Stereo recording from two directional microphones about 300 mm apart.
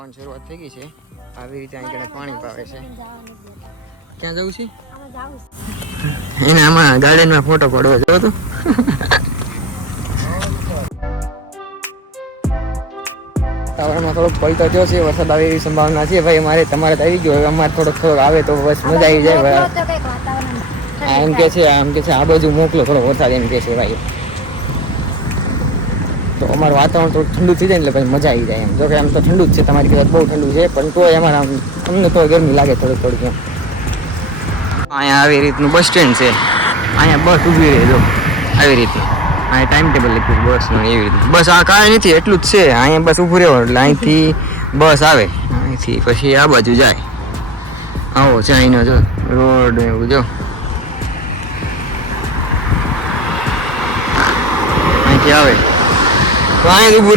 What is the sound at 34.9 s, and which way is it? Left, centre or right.
Speech, centre.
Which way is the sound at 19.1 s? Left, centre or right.
Centre.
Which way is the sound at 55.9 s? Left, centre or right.
Centre.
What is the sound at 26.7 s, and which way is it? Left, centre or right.
Speech, centre.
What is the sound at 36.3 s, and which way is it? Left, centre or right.
Speech, centre.